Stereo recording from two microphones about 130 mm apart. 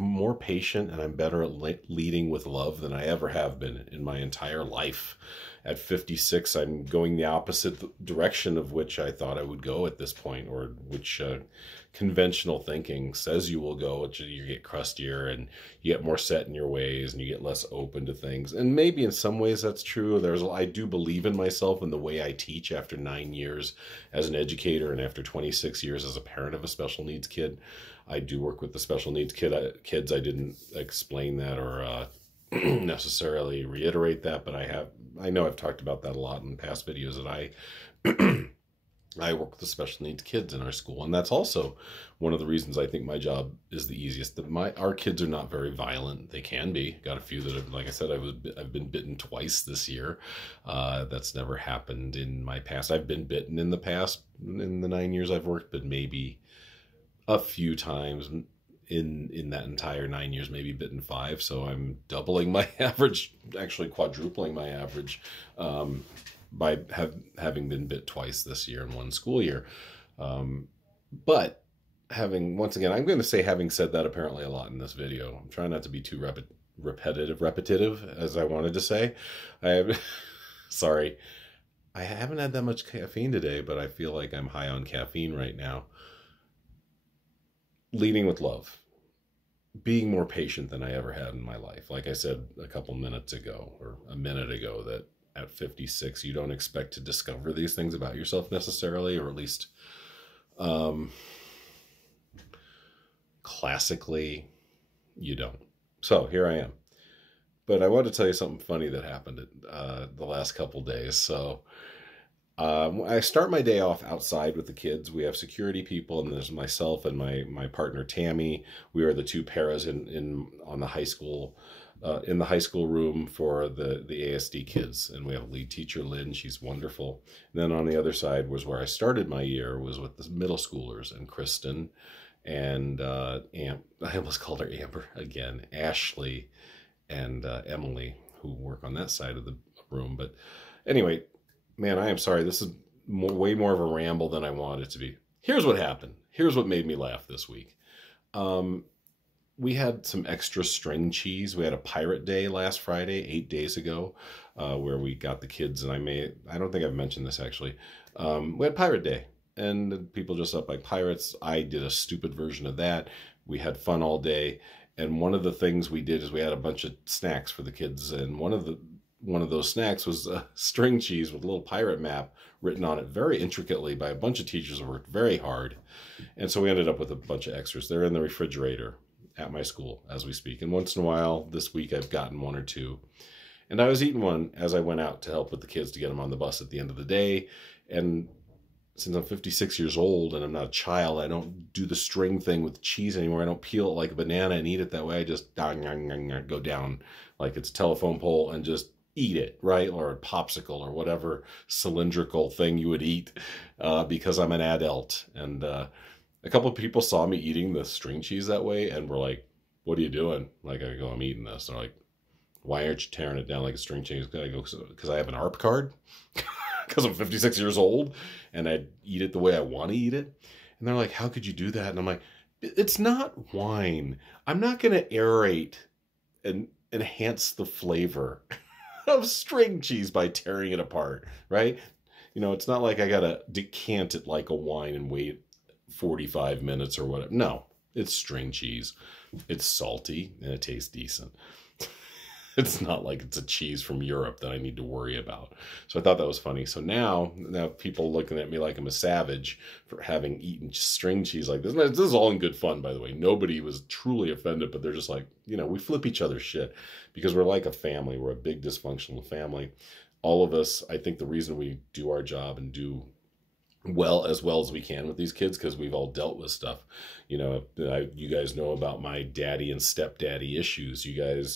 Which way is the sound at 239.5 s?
5° right (ahead or behind).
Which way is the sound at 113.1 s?
5° right (ahead or behind).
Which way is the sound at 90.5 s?
10° right (ahead or behind).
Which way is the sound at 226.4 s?
Centre (ahead or behind).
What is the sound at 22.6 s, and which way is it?
Speech, centre (ahead or behind).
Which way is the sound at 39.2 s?
5° right (ahead or behind).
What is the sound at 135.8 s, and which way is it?
Speech, 5° right (ahead or behind).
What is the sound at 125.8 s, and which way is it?
Speech, 5° right (ahead or behind).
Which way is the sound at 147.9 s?
Centre (ahead or behind).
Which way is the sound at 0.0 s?
Centre (ahead or behind).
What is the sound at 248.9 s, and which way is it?
Speech, centre (ahead or behind).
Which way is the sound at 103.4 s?
Centre (ahead or behind).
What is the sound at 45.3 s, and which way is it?
Speech, 5° right (ahead or behind).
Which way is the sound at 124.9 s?
5° right (ahead or behind).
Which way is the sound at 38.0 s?
5° left (ahead or behind).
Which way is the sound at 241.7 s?
5° right (ahead or behind).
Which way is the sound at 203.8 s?
5° right (ahead or behind).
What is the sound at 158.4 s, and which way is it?
Speech, centre (ahead or behind).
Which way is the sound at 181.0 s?
5° right (ahead or behind).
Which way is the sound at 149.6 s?
5° right (ahead or behind).